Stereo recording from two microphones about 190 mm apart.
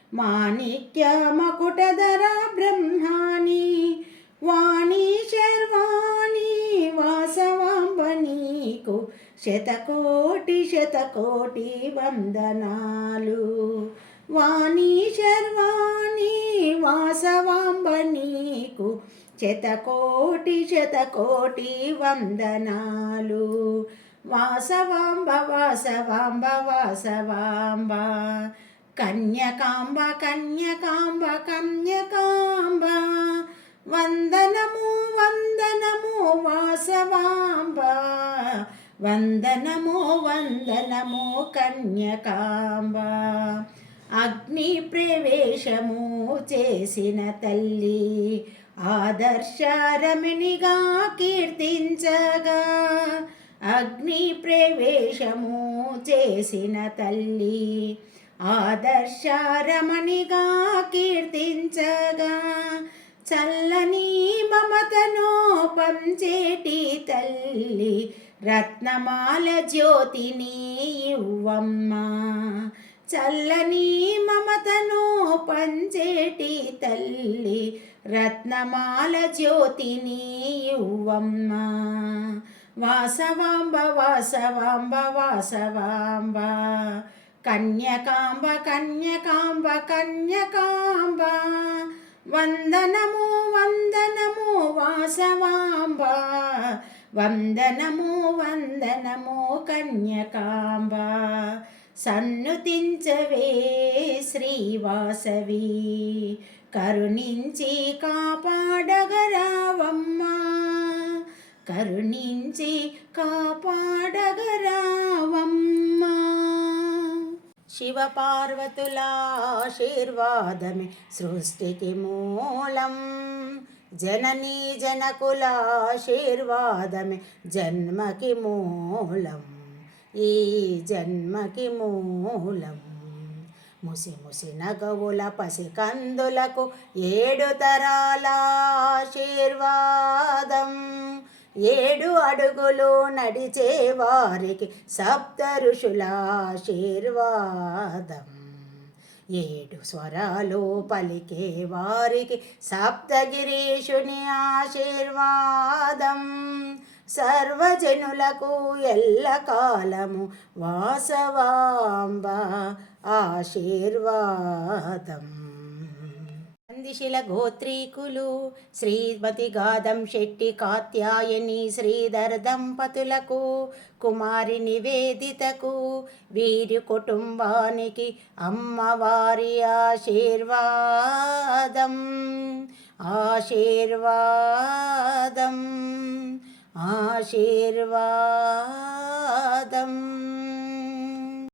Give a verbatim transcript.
ಮಾಣಿಕ್ಯ ಮಕುಟಧರ ಬ್ರಹ್ಮಾನಿ ವಾಣಿ ಶರ್ವಾಣಿ ವಾಸವಾಂಬ నీకు శతకోటి శతకోటి వందనాలు. వాణి శర్వాణి వాసవాంబ నీకు శతకోటి శతకోటి వందనాలు. వాసవాంబ వాసవాంబ వాసవాంబ కన్యకాంబ కన్యకాంబ కన్యకాంబ వందనము వందనము వాసవాంబ వందనము వందనము కన్యకాంబ. అగ్ని ప్రవేశము చేసిన తల్లి ఆదర్శ రమణిగా కీర్తించగా, అగ్ని ప్రవేశము చేసిన తల్లి ఆదర్శ రమణిగా కీర్తించగా, చల్లని మమతను పంచేటి తల్లి రత్నమాల జ్యోతిని ఇవ్వమ్మ. చల్లని మమతను పంచేటి తల్లి రత్నమాల జ్యోతిని ఇవ్వమ్మ. వాసవాంబ వాసవాంబ వాసవాంబ కన్యకాంబ కన్యకాంబ కన్యకాంబ వందనము వందనము వాసవాంబ వందనము వందనము కన్యకాంబ. సన్నుతించవే శ్రీవాసవి కరుణించి కాపాడగరావమ్మ, కరుణించి కాపాడగరావమ్మ. శివపార్వతుల ఆశీర్వాదమే సృష్టికి మూలం, జననీ జనకుల ఆశీర్వాదమే జన్మకి మూలం, ఈ జన్మకి మూలం. ముసి ముసి నగవుల పసికందులకు ఏడు తరాల ఆశీర్వాదం, ఏడు అడుగులు నడిచే వారికి సప్త ఋషుల ఆశీర్వాదం, ఏడు స్వరాలు పలికే వారికి సప్తగిరీషుని ఆశీర్వాదం, సర్వజనులకు ఎల్లకాలము వాసవాంబ ఆశీర్వాదం. కందిశిల గోత్రీకులు శ్రీమతి గాదం శెట్టి కాత్యాయని శ్రీధర్ దంపతులకు కుమారి నివేదితకు వీరి కుటుంబానికి అమ్మవారి ఆశీర్వాదం ఆశీర్వాదం ఆశీర్వాదం.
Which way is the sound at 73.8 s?
65° right (ahead or behind).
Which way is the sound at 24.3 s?
65° right (ahead or behind).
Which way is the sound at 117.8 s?
20° right (ahead or behind).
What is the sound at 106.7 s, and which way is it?
Music, 65° right (ahead or behind).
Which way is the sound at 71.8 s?
65° right (ahead or behind).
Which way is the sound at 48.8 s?
65° right (ahead or behind).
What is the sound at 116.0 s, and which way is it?
Humming, 40° right (ahead or behind).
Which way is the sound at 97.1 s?
65° right (ahead or behind).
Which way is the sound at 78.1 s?
65° right (ahead or behind).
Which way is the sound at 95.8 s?
65° right (ahead or behind).